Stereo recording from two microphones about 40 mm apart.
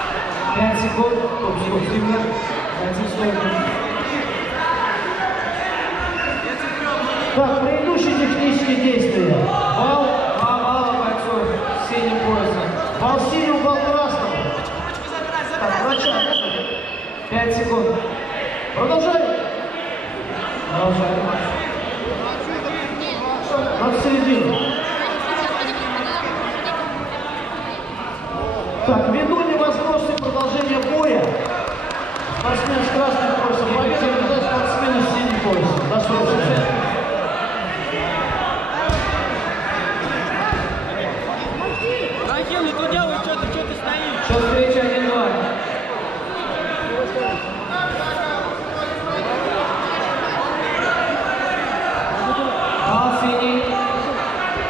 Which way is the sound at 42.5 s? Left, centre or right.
Left.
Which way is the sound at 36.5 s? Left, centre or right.
Left.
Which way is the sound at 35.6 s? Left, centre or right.
Left.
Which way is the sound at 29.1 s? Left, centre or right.
Left.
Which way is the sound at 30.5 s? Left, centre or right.
Left.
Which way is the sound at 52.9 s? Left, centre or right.
Left.